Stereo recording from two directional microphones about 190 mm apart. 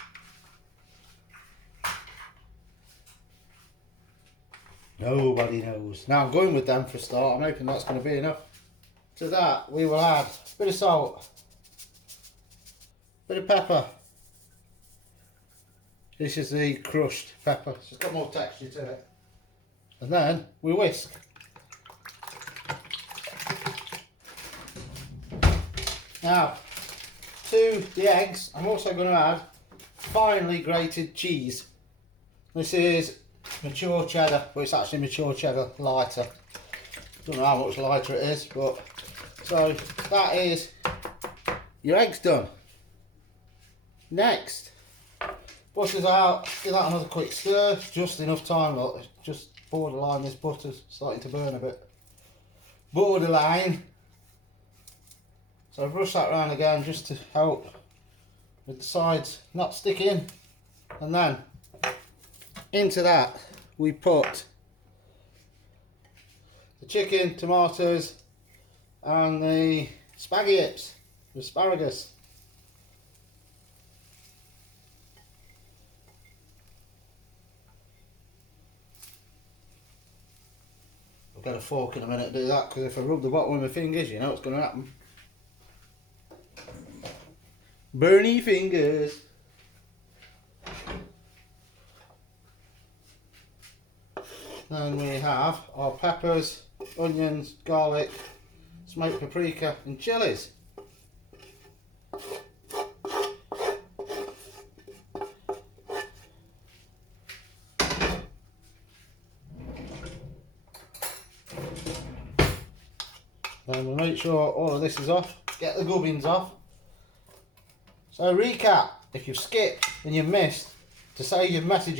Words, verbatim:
Nobody knows. Now I'm going with them for a start. I'm hoping that's going to be enough. To that we will add a bit of salt, a bit of pepper. This is the crushed pepper, so it's got more texture to it. And then we whisk. Now, to the eggs, I'm also going to add finely grated cheese. This is mature cheddar, but it's actually mature cheddar lighter. Don't know how much lighter it is, but so that is your eggs done. Next, wash this out, give that another quick stir, just enough time. Look, just borderline, this butter's starting to burn a bit. Borderline. So brush that around again just to help with the sides not sticking. And then into that we put the chicken, tomatoes and the spaghettis, asparagus. I'll get a fork in a minute to do that, because if I rub the bottom with my fingers, you know what's going to happen. Burny fingers. Then we have our peppers, onions, garlic, smoked paprika and chilies. Then we'll make sure all of this is off, get the gubbins off. So recap, if you've skipped and you've missed, to say you've messaged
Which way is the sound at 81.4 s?
45° left (ahead or behind).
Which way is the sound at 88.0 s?
60° left (ahead or behind).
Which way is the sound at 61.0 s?
40° left (ahead or behind).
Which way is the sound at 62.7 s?
55° left (ahead or behind).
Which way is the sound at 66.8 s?
45° left (ahead or behind).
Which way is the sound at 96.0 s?
45° left (ahead or behind).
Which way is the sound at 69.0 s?
45° left (ahead or behind).